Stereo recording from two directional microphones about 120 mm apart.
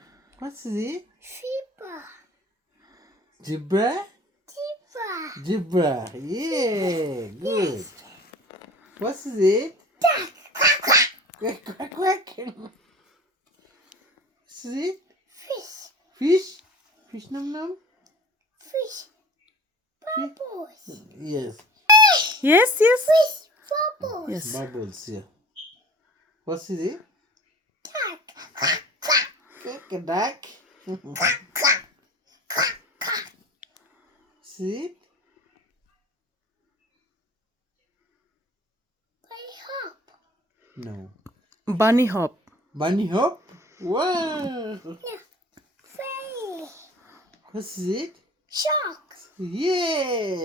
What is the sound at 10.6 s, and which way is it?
Dog, 30° right (ahead or behind).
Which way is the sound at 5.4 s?
35° right (ahead or behind).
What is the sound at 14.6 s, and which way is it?
Speech, 35° right (ahead or behind).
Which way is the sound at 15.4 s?
30° right (ahead or behind).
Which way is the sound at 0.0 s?
25° right (ahead or behind).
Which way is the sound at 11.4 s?
40° right (ahead or behind).